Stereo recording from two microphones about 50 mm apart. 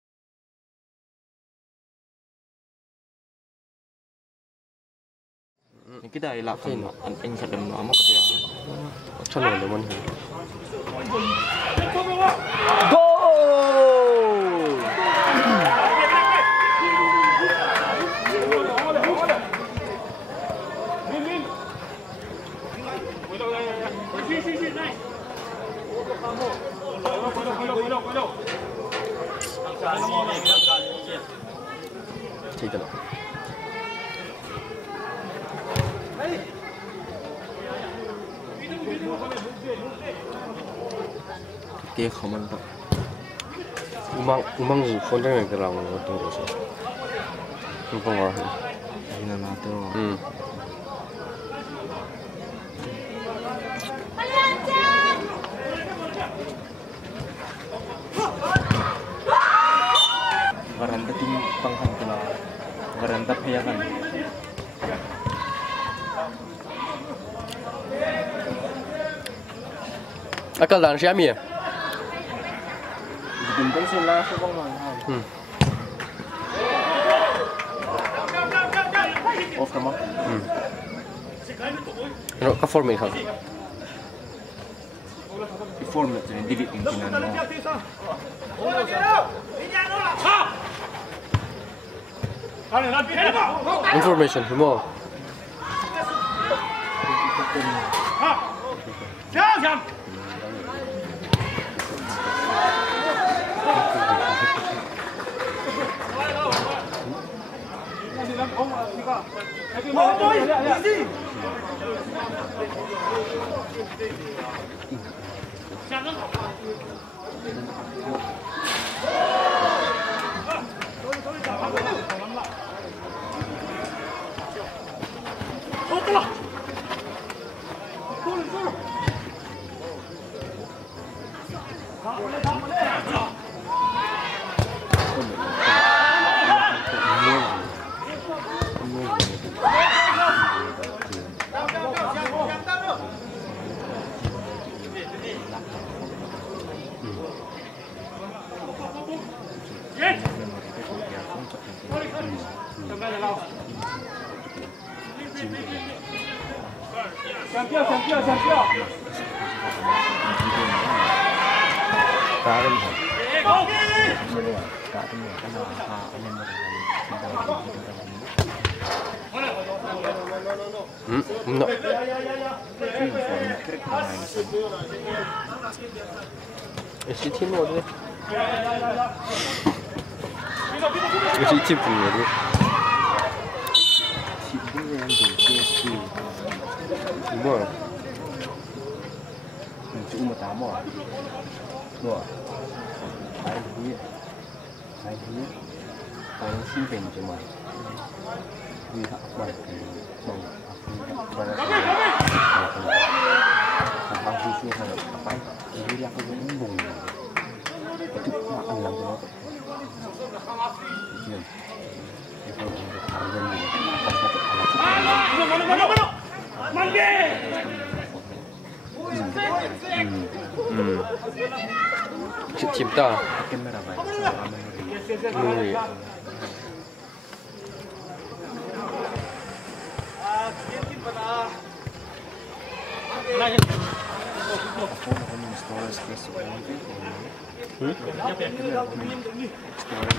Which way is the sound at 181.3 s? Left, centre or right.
Centre.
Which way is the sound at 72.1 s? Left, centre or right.
Right.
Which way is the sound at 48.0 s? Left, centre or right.
Centre.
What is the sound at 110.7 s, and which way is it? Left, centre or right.
Speech, centre.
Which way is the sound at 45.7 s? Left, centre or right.
Right.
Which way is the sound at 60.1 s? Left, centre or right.
Centre.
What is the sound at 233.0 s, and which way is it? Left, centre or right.
Fireworks, right.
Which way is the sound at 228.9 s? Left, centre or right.
Centre.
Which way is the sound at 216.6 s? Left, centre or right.
Right.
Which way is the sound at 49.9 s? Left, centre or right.
Centre.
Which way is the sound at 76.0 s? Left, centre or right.
Right.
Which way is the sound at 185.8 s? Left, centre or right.
Centre.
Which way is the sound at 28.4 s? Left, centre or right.
Right.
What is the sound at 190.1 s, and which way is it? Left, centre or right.
Speech, centre.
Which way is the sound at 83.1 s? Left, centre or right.
Centre.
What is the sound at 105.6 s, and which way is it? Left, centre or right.
Run, centre.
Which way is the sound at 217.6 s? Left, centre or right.
Right.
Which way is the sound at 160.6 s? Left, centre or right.
Centre.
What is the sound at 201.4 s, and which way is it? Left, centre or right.
Slam, right.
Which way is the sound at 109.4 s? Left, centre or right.
Centre.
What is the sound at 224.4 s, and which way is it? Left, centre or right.
Music, right.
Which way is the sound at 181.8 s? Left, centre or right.
Right.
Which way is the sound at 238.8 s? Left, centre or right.
Centre.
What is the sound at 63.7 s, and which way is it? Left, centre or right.
Speech, right.